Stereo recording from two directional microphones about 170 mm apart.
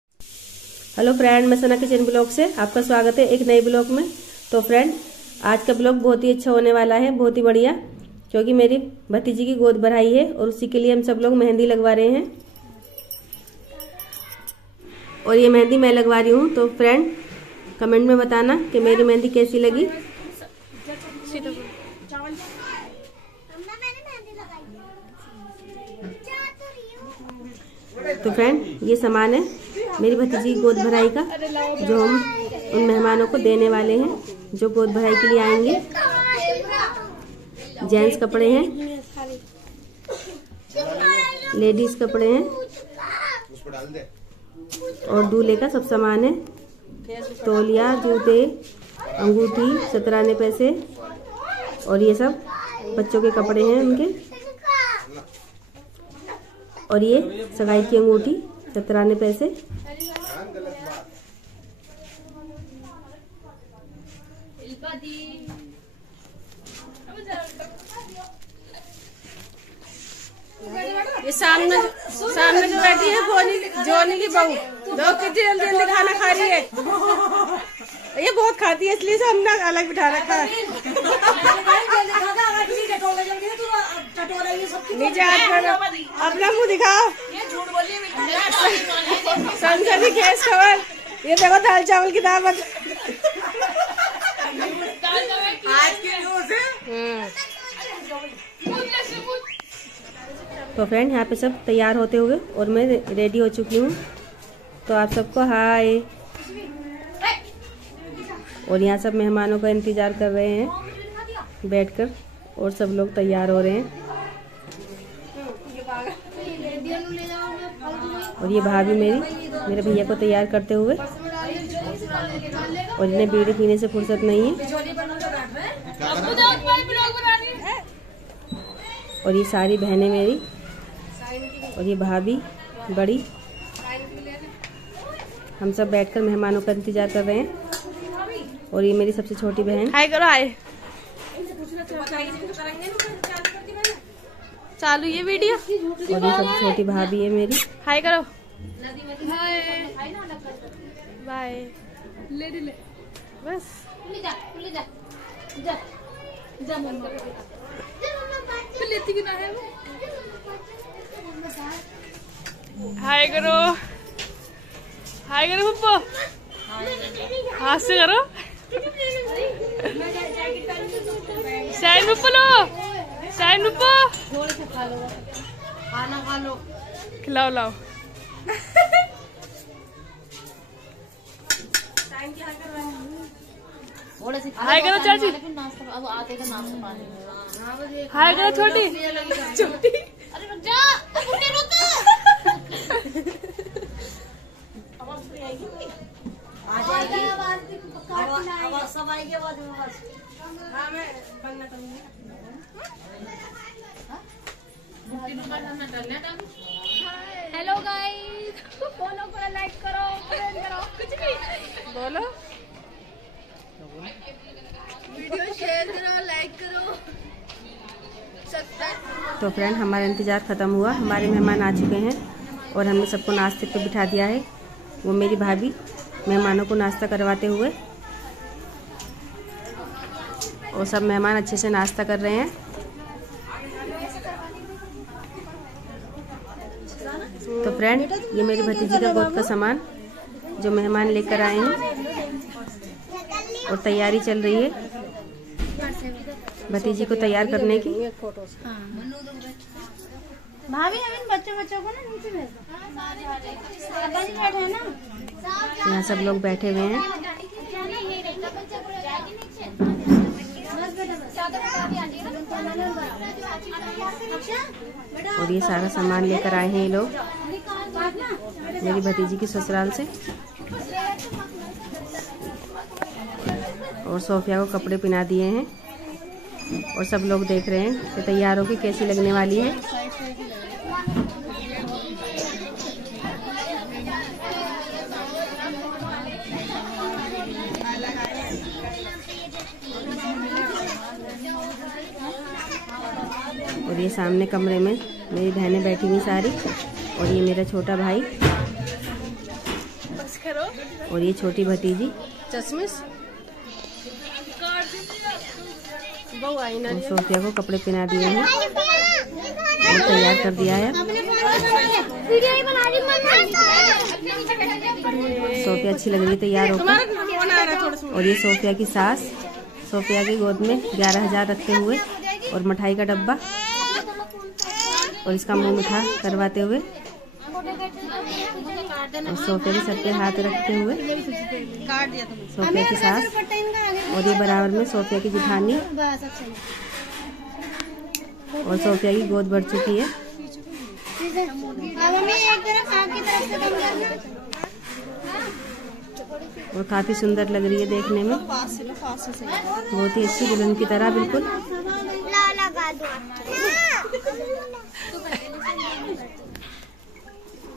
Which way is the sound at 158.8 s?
65° left (ahead or behind).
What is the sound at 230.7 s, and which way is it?
Speech, centre (ahead or behind).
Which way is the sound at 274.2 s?
Centre (ahead or behind).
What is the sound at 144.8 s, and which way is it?
A woman's voice, centre (ahead or behind).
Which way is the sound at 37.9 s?
Centre (ahead or behind).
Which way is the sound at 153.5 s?
Centre (ahead or behind).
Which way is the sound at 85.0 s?
Centre (ahead or behind).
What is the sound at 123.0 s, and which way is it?
A woman's voice, centre (ahead or behind).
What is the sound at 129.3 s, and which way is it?
A woman's voice, centre (ahead or behind).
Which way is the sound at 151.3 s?
Centre (ahead or behind).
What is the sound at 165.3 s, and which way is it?
Speech, 5° left (ahead or behind).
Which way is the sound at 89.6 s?
Centre (ahead or behind).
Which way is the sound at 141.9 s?
90° right.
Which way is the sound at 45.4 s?
5° left (ahead or behind).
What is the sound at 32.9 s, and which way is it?
A woman's voice, centre (ahead or behind).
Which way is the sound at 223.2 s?
10° right (ahead or behind).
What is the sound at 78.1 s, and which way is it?
A woman's voice, 5° right (ahead or behind).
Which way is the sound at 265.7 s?
5° left (ahead or behind).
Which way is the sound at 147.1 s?
Centre (ahead or behind).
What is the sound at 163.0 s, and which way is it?
Speech, 5° left (ahead or behind).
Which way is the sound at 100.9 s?
Centre (ahead or behind).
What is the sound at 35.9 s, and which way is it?
Children playing, 55° left (ahead or behind).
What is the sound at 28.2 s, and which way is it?
A woman's voice, centre (ahead or behind).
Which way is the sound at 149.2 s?
60° left (ahead or behind).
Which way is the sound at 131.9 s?
Centre (ahead or behind).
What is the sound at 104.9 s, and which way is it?
Speech, centre (ahead or behind).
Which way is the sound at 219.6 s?
5° right (ahead or behind).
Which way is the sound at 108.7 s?
Centre (ahead or behind).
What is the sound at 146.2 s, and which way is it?
A child's voice, 30° left (ahead or behind).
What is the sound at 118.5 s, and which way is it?
Speech, centre (ahead or behind).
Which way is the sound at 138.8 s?
5° left (ahead or behind).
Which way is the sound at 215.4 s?
90° left.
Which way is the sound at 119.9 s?
Centre (ahead or behind).